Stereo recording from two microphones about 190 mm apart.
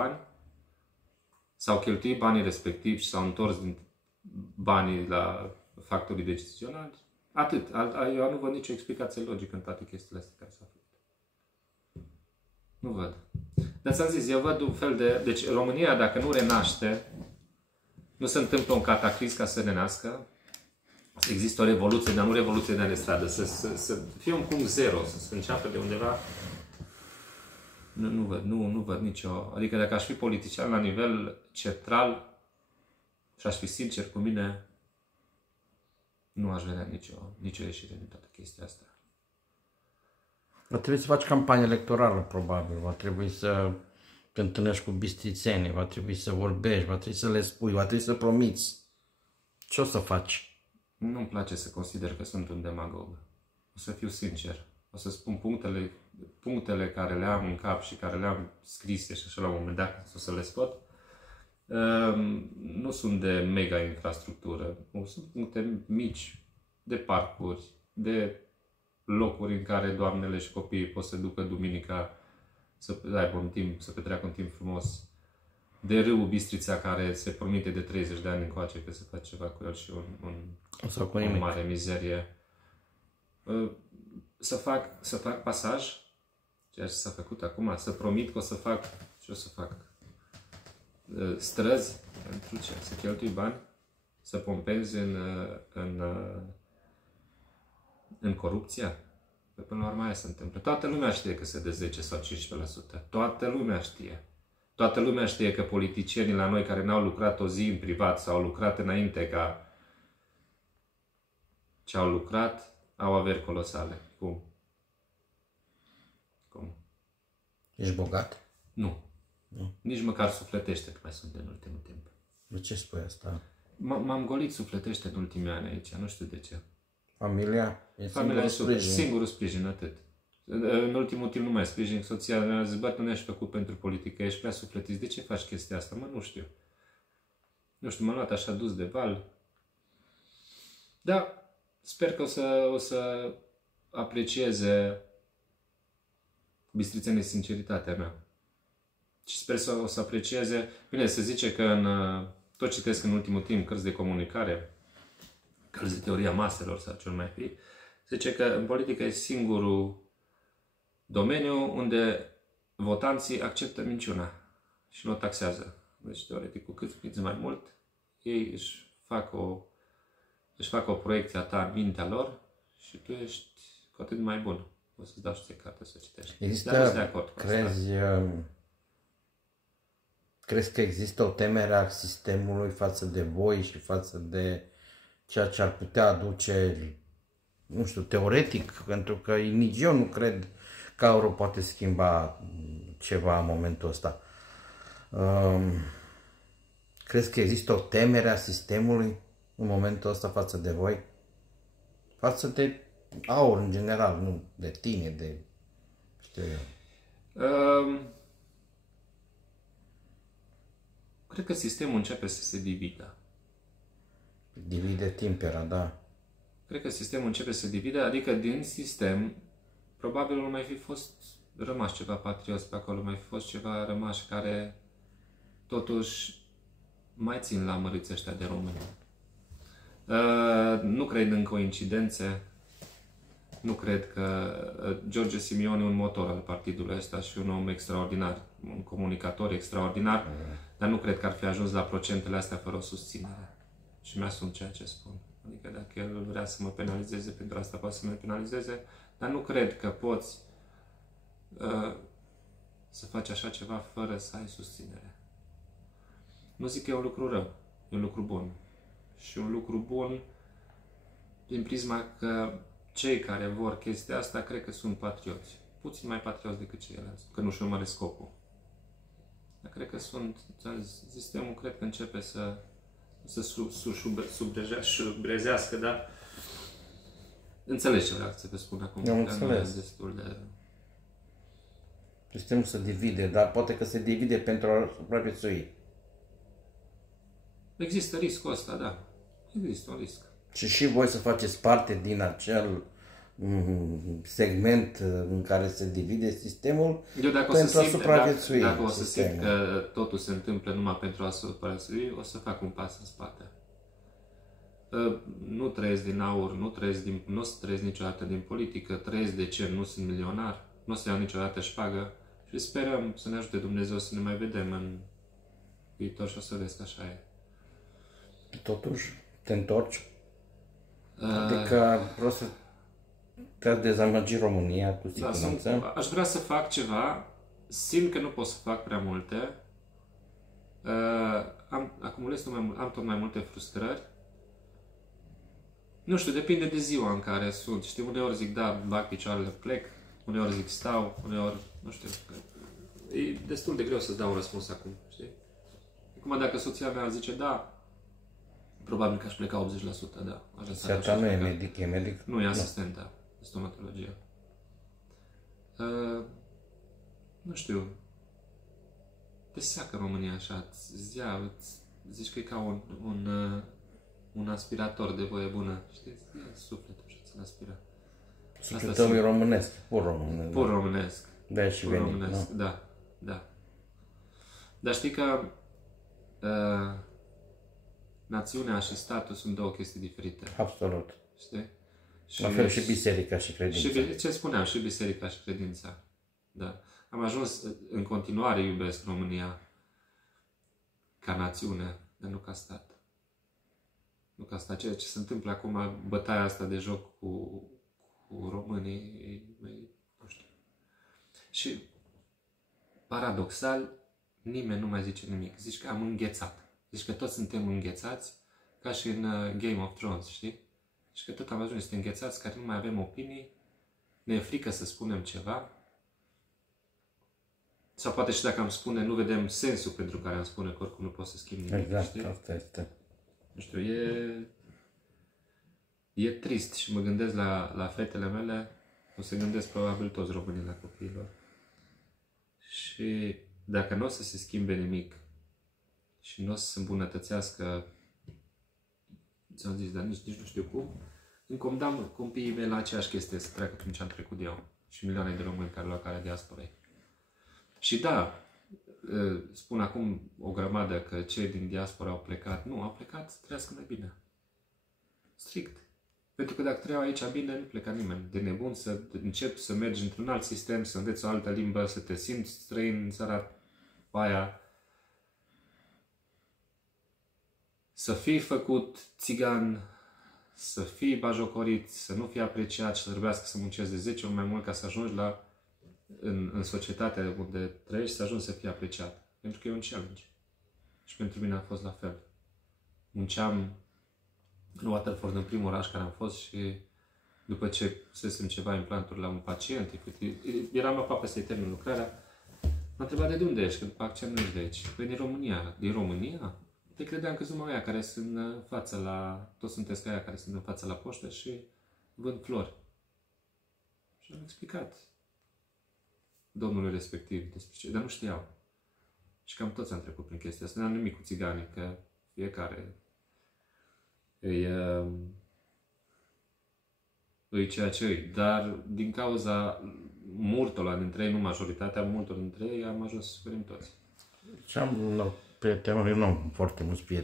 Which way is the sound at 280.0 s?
Centre (ahead or behind).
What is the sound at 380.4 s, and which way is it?
Speech, 10° right (ahead or behind).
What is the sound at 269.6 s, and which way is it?
Speech, centre (ahead or behind).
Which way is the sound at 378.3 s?
Centre (ahead or behind).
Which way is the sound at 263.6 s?
Centre (ahead or behind).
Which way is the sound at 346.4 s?
Centre (ahead or behind).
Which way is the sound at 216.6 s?
Centre (ahead or behind).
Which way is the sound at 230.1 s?
Centre (ahead or behind).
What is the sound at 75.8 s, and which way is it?
Speech, centre (ahead or behind).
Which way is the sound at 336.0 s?
Centre (ahead or behind).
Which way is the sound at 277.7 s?
Centre (ahead or behind).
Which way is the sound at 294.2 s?
15° right (ahead or behind).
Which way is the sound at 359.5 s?
Centre (ahead or behind).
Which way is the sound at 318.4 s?
15° right (ahead or behind).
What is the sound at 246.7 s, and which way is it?
Speech, centre (ahead or behind).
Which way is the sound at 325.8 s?
Centre (ahead or behind).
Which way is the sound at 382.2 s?
5° right (ahead or behind).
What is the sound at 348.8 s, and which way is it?
Speech, centre (ahead or behind).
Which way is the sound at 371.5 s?
10° right (ahead or behind).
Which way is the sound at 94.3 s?
Centre (ahead or behind).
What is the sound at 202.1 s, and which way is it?
Speech, 20° right (ahead or behind).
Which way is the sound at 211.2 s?
Centre (ahead or behind).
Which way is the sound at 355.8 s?
Centre (ahead or behind).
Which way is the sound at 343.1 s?
Centre (ahead or behind).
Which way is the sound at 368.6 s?
10° right (ahead or behind).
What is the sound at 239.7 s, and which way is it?
Speech, centre (ahead or behind).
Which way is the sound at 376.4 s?
Centre (ahead or behind).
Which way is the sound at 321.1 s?
Centre (ahead or behind).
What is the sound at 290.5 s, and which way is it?
Speech, 15° right (ahead or behind).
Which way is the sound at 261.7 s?
Centre (ahead or behind).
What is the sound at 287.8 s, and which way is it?
Speech, centre (ahead or behind).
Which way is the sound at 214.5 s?
20° right (ahead or behind).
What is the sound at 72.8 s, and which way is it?
Speech, centre (ahead or behind).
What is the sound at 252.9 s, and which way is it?
Speech, centre (ahead or behind).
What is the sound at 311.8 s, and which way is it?
Speech, centre (ahead or behind).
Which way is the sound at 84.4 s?
Centre (ahead or behind).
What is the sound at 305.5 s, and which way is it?
Speech, centre (ahead or behind).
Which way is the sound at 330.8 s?
Centre (ahead or behind).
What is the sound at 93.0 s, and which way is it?
Speech, 5° right (ahead or behind).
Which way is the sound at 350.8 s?
15° right (ahead or behind).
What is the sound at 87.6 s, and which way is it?
Speech, centre (ahead or behind).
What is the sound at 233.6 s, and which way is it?
Speech, centre (ahead or behind).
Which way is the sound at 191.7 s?
10° right (ahead or behind).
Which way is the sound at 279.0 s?
15° right (ahead or behind).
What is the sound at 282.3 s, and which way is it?
Speech, 15° right (ahead or behind).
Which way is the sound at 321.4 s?
15° right (ahead or behind).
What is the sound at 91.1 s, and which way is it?
Speech, centre (ahead or behind).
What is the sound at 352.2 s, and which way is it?
Speech, centre (ahead or behind).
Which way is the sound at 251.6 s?
Centre (ahead or behind).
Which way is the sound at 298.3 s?
15° right (ahead or behind).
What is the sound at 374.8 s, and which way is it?
Speech, centre (ahead or behind).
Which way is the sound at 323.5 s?
10° right (ahead or behind).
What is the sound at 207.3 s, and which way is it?
Speech, centre (ahead or behind).